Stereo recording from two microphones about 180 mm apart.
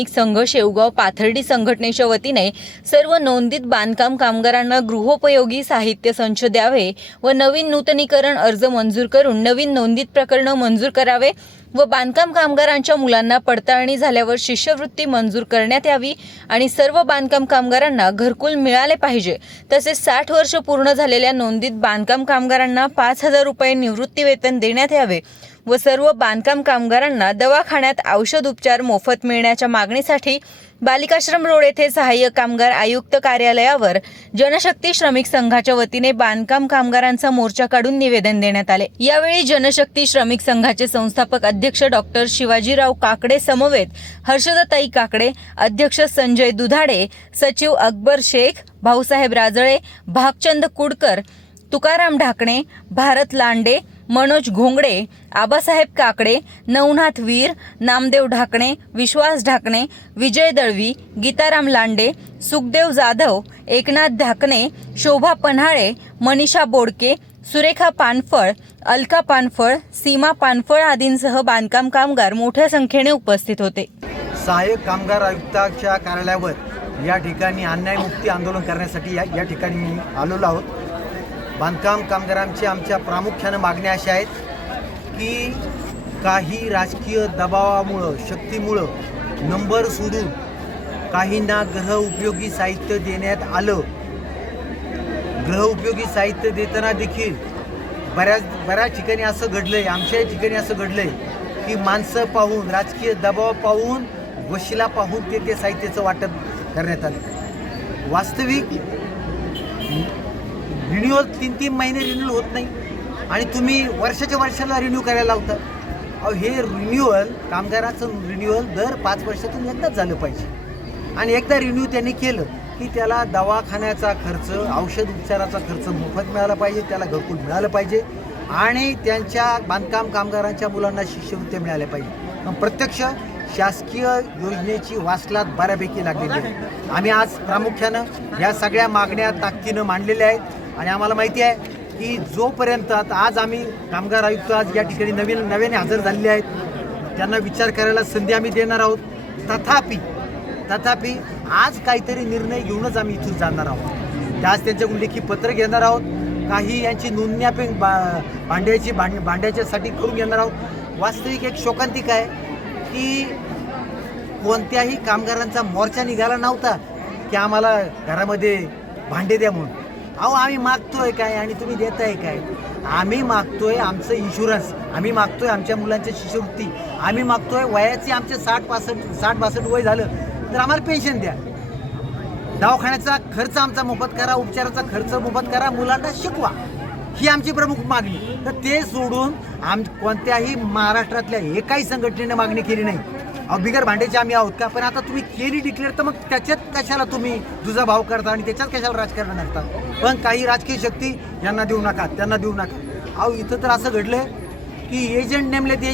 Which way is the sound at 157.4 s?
Centre (ahead or behind).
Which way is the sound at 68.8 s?
15° left (ahead or behind).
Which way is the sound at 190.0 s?
5° right (ahead or behind).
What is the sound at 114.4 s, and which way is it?
Speech, centre (ahead or behind).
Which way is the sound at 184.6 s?
10° right (ahead or behind).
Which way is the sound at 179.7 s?
5° right (ahead or behind).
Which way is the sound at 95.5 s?
Centre (ahead or behind).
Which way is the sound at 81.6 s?
Centre (ahead or behind).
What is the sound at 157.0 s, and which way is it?
Speech, 15° left (ahead or behind).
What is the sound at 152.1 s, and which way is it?
A man's voice, centre (ahead or behind).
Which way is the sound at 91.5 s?
Centre (ahead or behind).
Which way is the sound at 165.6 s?
5° right (ahead or behind).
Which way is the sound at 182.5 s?
5° right (ahead or behind).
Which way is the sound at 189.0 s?
15° left (ahead or behind).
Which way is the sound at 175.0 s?
5° right (ahead or behind).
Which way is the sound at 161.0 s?
Centre (ahead or behind).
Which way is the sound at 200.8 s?
5° right (ahead or behind).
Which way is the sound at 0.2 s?
5° right (ahead or behind).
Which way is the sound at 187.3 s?
Centre (ahead or behind).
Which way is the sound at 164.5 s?
15° left (ahead or behind).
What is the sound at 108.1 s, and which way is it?
Speech, centre (ahead or behind).